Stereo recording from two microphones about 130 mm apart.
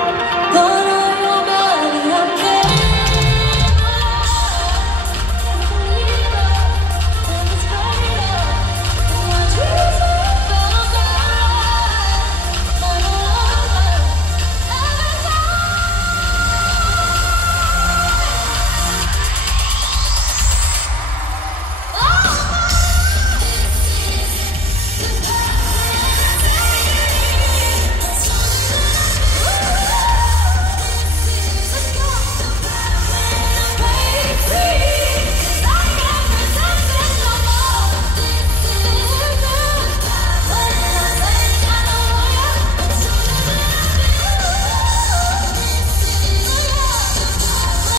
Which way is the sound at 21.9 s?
15° right (ahead or behind).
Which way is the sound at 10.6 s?
15° right (ahead or behind).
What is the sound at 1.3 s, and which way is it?
Music, 15° right (ahead or behind).